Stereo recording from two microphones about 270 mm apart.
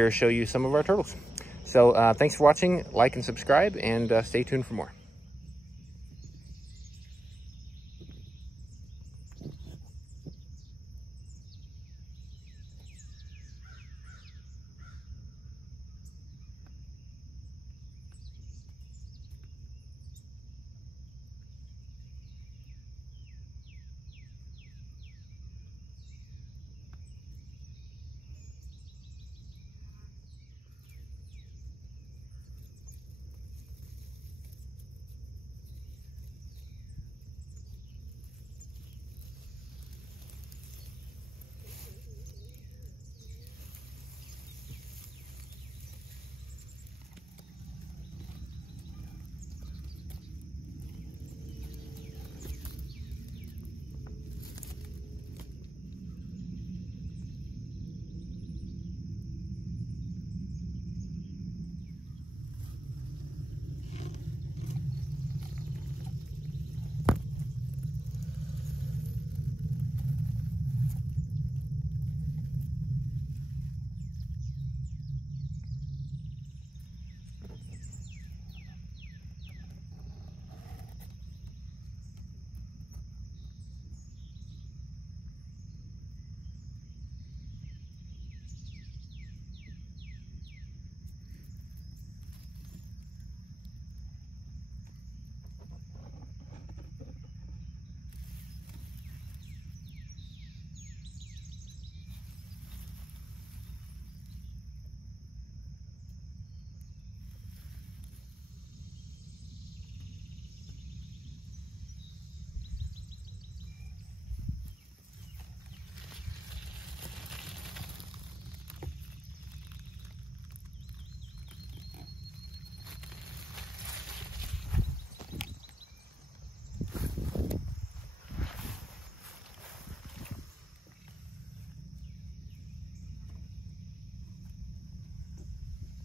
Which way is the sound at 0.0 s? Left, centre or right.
Centre.